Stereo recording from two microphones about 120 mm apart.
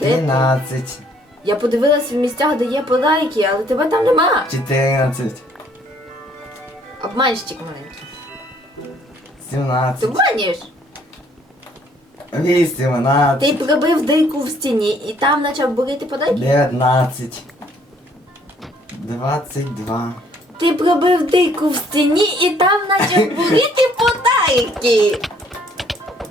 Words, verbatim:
тринадцять. Я подивилась в місцях, де є подайки, але тебе там нема. чотирнадцять. Обманщик маленький. сімнадцять. Ти обманюєш? вісімнадцять. Ти пробив дирку в стіні і там почав бурити подайки? дев'ятнадцять. двадцять два. Ти пробив дирку в стіні і там почав бурити подайки.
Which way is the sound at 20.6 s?
40° right (ahead or behind).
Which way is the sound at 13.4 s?
40° right (ahead or behind).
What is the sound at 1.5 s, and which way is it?
A woman's voice, 40° right (ahead or behind).